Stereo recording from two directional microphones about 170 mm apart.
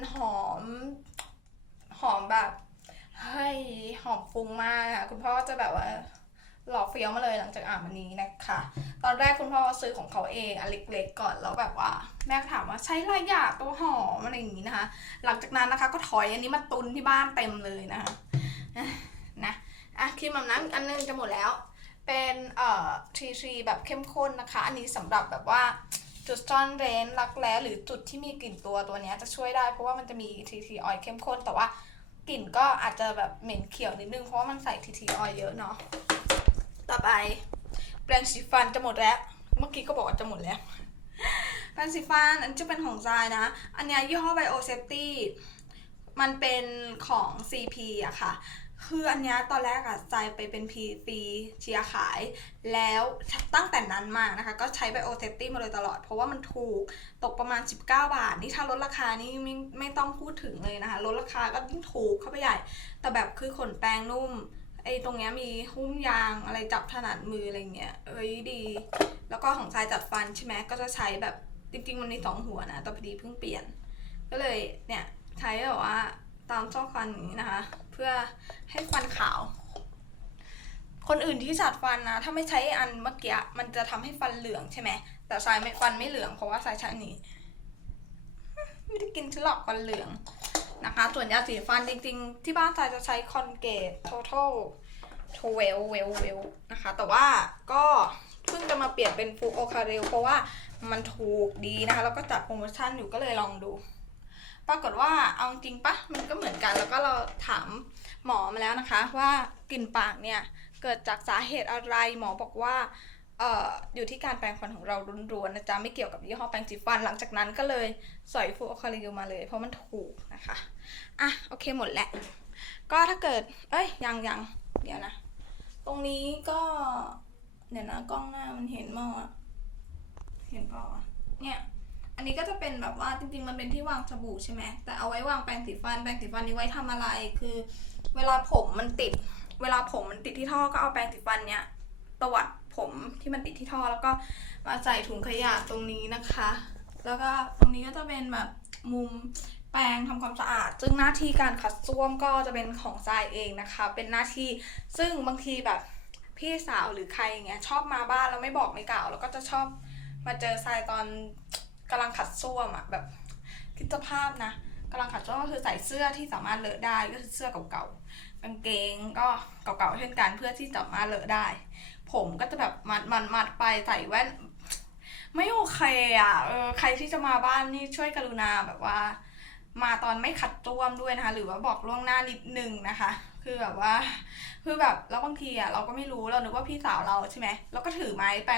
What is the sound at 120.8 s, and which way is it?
A woman's voice, centre (ahead or behind).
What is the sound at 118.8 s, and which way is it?
Speech, 20° left (ahead or behind).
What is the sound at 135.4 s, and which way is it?
A woman's voice, 15° right (ahead or behind).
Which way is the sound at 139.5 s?
5° left (ahead or behind).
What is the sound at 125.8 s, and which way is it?
Speech, 35° right (ahead or behind).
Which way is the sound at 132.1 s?
10° right (ahead or behind).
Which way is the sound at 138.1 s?
15° right (ahead or behind).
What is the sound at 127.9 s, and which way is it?
Speech, 30° right (ahead or behind).